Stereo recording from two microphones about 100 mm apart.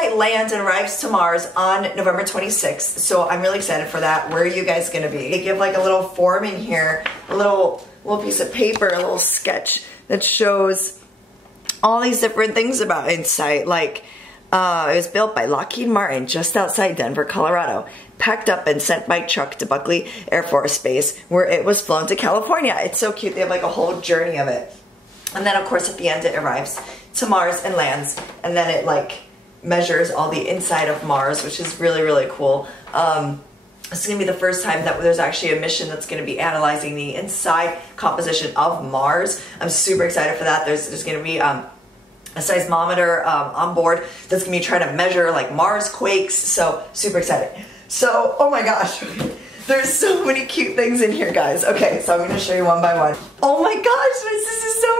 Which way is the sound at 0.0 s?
Centre (ahead or behind).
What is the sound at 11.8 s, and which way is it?
Speech, 5° left (ahead or behind).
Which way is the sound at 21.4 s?
15° left (ahead or behind).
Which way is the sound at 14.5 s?
10° left (ahead or behind).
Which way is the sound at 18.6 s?
5° left (ahead or behind).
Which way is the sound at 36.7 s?
5° left (ahead or behind).